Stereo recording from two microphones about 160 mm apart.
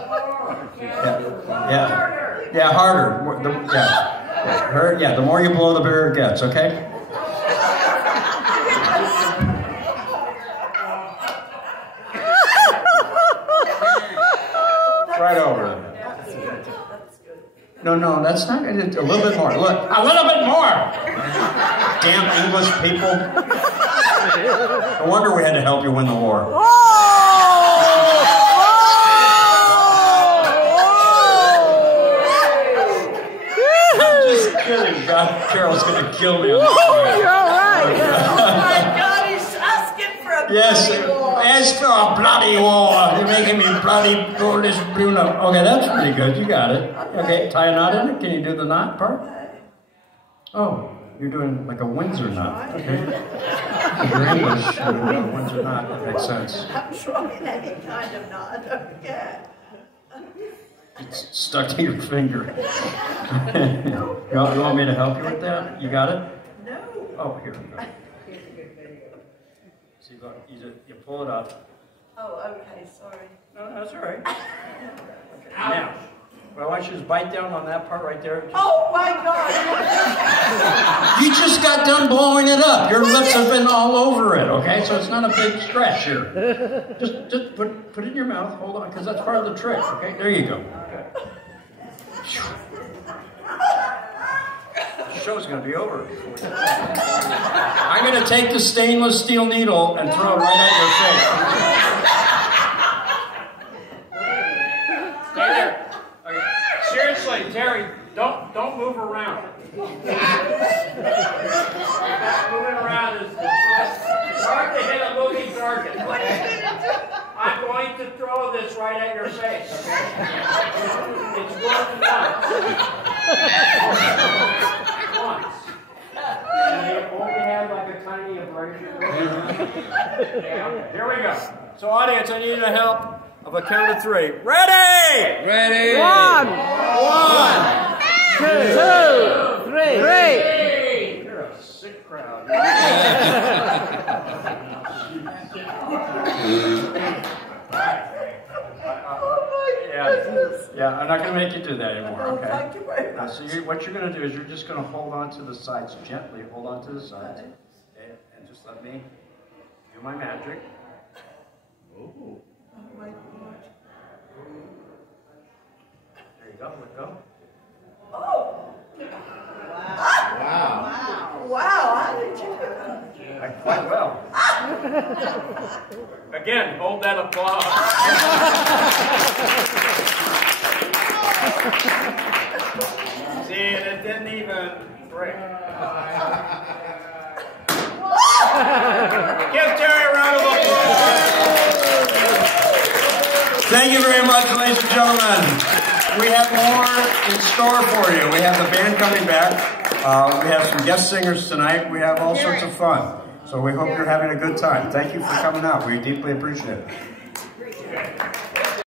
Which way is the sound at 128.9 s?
90° left.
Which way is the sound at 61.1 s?
25° left (ahead or behind).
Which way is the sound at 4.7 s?
25° left (ahead or behind).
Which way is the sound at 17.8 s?
25° left (ahead or behind).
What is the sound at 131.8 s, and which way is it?
A man's voice, 30° left (ahead or behind).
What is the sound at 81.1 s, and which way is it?
A man's voice, 25° left (ahead or behind).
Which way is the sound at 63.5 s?
25° left (ahead or behind).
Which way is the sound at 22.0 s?
25° left (ahead or behind).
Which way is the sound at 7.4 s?
75° left (ahead or behind).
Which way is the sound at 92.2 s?
25° left (ahead or behind).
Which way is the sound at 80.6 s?
80° left.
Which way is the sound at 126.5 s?
10° right (ahead or behind).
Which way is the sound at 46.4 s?
30° left (ahead or behind).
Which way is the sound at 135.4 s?
80° right.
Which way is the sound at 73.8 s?
25° left (ahead or behind).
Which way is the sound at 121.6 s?
90° left.